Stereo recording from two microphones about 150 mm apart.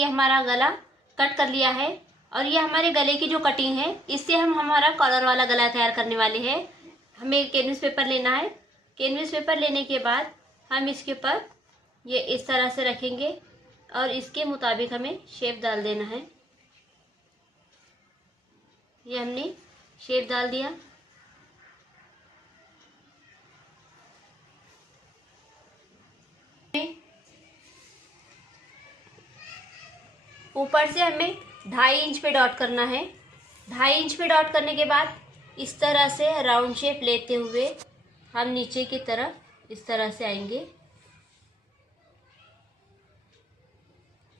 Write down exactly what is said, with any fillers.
ये हमारा गला कट कर लिया है और ये हमारे गले की जो कटिंग है इससे हम हमारा कॉलर वाला गला तैयार करने वाले हैं। हमें कैनवस पेपर लेना है। कैनवस पेपर लेने के बाद हम इसके ऊपर ये इस तरह से रखेंगे और इसके मुताबिक हमें शेप डाल देना है। ये हमने शेप डाल दिया। ऊपर से हमें ढाई इंच पे डॉट करना है। ढाई इंच पे डॉट करने के बाद इस तरह से राउंड शेप लेते हुए हम नीचे की तरफ इस तरह से आएंगे।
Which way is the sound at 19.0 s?
Centre (ahead or behind).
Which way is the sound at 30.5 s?
10° right (ahead or behind).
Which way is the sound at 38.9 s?
Centre (ahead or behind).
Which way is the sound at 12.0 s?
Centre (ahead or behind).